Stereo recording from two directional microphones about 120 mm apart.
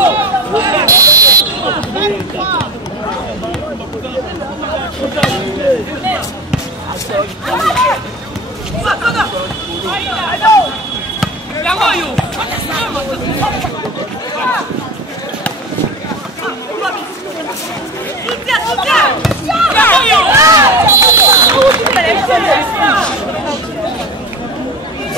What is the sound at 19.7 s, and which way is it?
Chatter, 10° left (ahead or behind).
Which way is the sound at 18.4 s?
Centre (ahead or behind).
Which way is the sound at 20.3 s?
25° right (ahead or behind).